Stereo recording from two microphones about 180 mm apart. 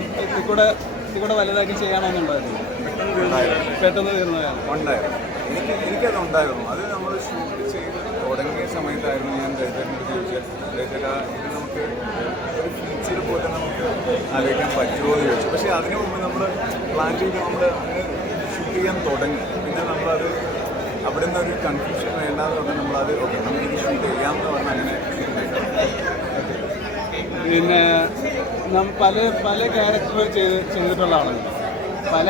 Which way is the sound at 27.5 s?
40° left (ahead or behind).